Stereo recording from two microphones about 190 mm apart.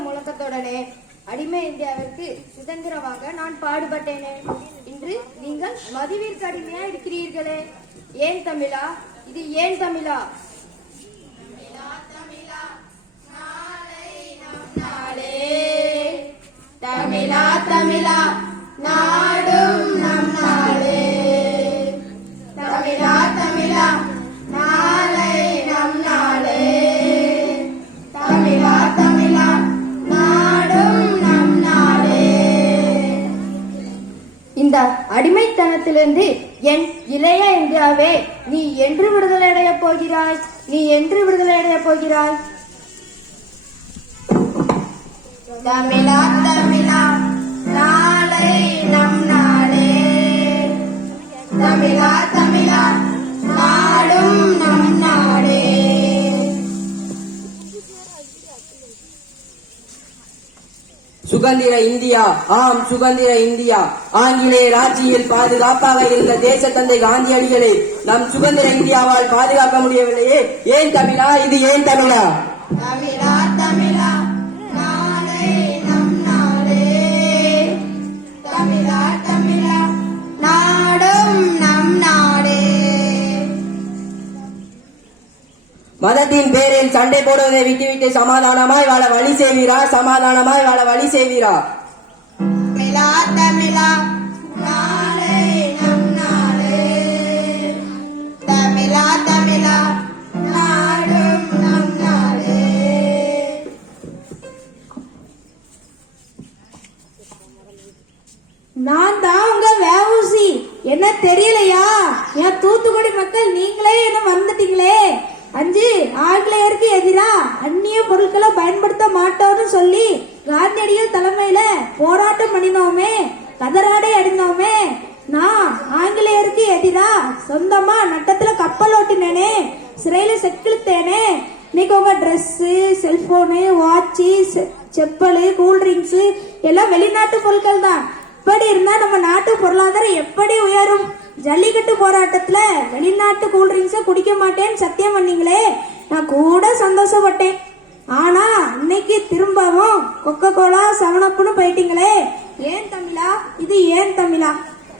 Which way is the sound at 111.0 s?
20° left (ahead or behind).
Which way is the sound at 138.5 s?
20° left (ahead or behind).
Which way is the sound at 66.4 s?
15° left (ahead or behind).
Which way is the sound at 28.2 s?
20° left (ahead or behind).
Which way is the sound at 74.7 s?
15° left (ahead or behind).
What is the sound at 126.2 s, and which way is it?
A child's voice, 25° left (ahead or behind).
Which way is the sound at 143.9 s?
20° left (ahead or behind).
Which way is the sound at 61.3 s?
20° left (ahead or behind).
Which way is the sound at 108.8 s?
20° left (ahead or behind).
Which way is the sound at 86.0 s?
15° left (ahead or behind).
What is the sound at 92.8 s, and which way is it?
Music, 20° left (ahead or behind).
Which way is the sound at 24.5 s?
20° left (ahead or behind).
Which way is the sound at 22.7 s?
15° left (ahead or behind).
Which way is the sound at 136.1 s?
30° left (ahead or behind).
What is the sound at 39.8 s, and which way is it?
A woman's voice, 20° left (ahead or behind).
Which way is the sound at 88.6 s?
15° left (ahead or behind).